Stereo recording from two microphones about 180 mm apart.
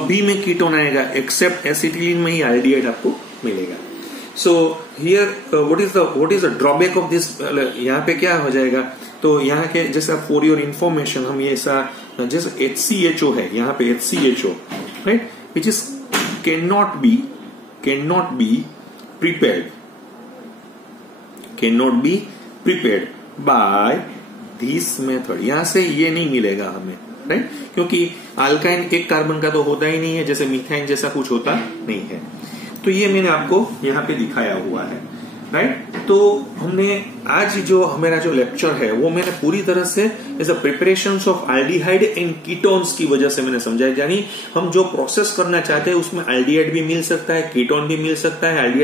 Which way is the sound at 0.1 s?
85° left.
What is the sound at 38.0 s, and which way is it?
Speech, 50° left (ahead or behind).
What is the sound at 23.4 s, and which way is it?
Speech, 90° left.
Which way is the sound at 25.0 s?
90° left.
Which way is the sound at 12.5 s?
90° left.